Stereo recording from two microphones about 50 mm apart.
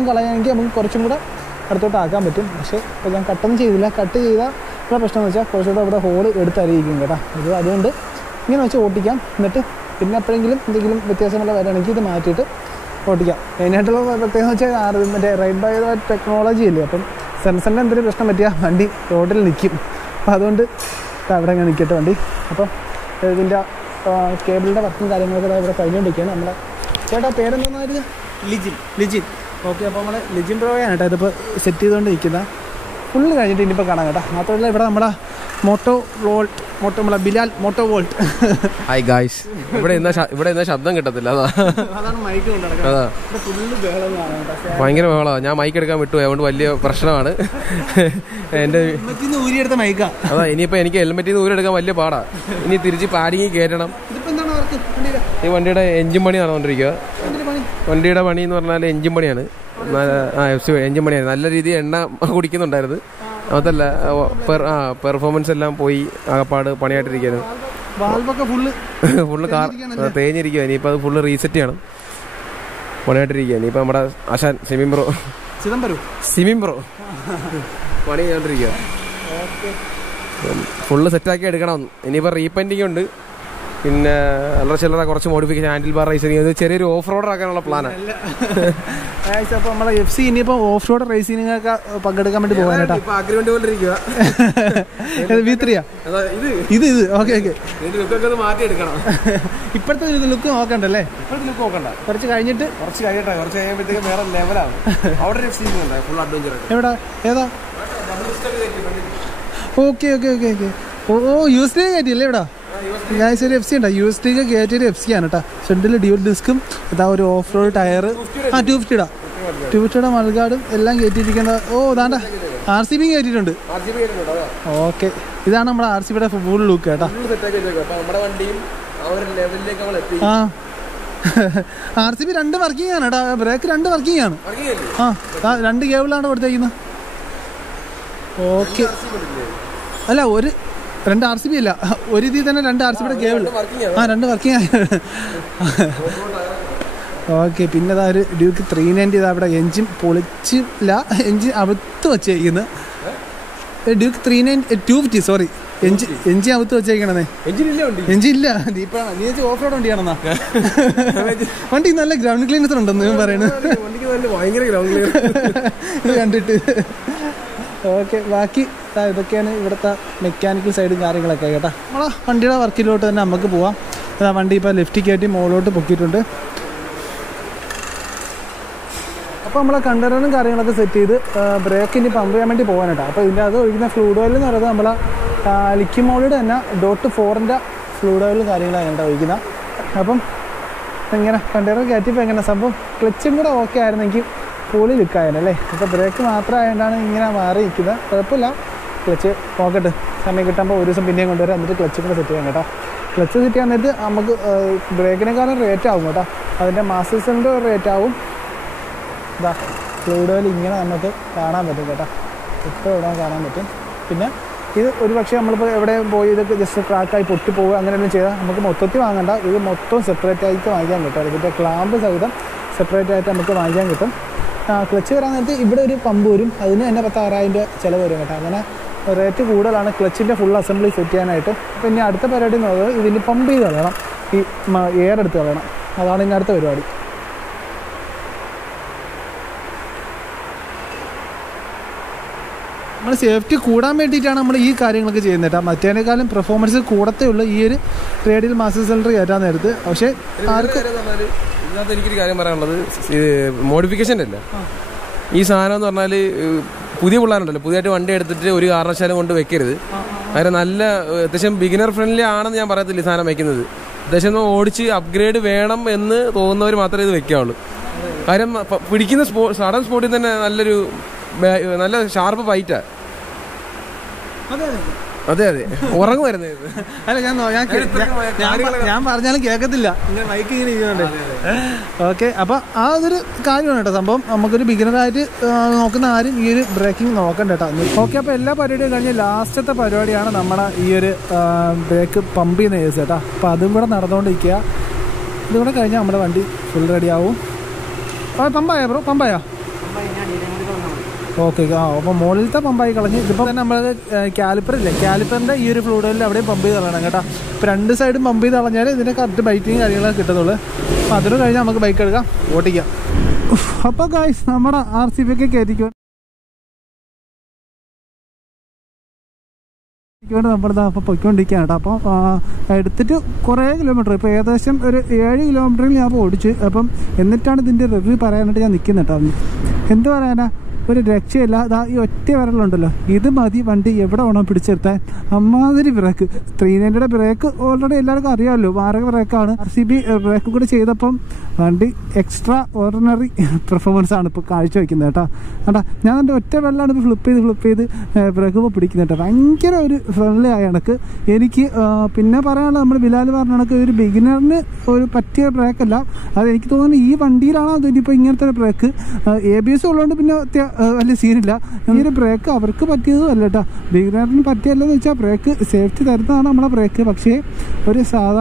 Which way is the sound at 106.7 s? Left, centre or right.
Right.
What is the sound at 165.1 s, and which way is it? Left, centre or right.
Speech, right.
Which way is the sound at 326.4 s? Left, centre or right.
Right.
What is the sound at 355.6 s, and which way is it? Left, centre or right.
Speech, right.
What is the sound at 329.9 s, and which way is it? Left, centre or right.
Speech, right.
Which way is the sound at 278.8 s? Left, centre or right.
Right.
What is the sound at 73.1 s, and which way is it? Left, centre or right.
Speech, right.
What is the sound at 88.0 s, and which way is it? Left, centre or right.
Speech, left.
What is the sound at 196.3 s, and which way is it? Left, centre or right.
Speech, left.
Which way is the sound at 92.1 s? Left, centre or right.
Centre.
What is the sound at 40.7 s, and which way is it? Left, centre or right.
Speech, centre.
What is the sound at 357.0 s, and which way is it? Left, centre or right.
Speech, right.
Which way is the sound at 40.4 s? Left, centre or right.
Centre.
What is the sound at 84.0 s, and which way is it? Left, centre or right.
Speech, centre.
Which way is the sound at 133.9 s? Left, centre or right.
Centre.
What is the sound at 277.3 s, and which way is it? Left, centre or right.
Speech, centre.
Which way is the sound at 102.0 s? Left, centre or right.
Right.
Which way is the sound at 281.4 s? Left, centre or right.
Centre.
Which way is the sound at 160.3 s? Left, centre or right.
Centre.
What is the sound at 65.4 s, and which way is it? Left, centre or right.
Speech, right.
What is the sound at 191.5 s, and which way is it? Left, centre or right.
Speech, centre.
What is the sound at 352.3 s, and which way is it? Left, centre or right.
Speech, right.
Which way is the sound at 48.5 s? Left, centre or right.
Left.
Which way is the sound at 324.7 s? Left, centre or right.
Right.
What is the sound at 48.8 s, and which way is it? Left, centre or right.
Speech, centre.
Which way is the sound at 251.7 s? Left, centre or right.
Left.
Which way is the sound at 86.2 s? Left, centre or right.
Right.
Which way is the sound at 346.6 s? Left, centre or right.
Right.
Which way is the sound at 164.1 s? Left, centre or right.
Left.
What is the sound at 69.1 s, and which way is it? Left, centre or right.
Speech, right.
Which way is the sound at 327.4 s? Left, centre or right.
Right.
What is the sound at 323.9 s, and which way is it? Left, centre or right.
Speech, right.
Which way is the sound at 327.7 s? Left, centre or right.
Right.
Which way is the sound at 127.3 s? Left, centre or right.
Left.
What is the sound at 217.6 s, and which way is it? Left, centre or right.
Speech, centre.